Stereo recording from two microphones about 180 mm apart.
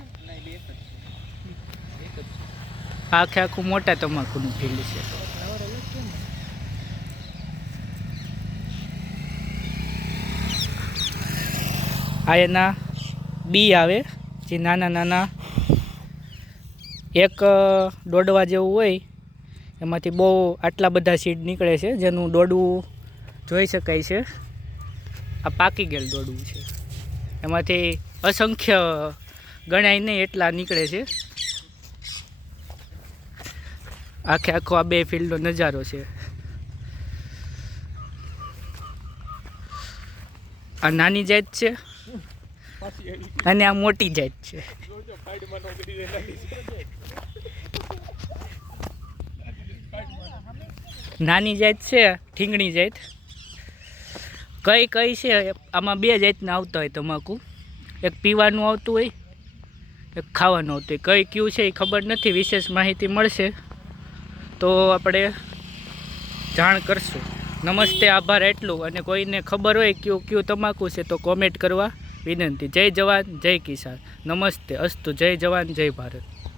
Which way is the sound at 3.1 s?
Centre (ahead or behind).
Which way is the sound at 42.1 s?
35° left (ahead or behind).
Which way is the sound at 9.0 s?
65° right (ahead or behind).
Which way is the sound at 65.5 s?
40° right (ahead or behind).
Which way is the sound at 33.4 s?
20° left (ahead or behind).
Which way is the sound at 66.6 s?
10° right (ahead or behind).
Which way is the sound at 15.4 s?
35° right (ahead or behind).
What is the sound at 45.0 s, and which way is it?
Speech, 40° left (ahead or behind).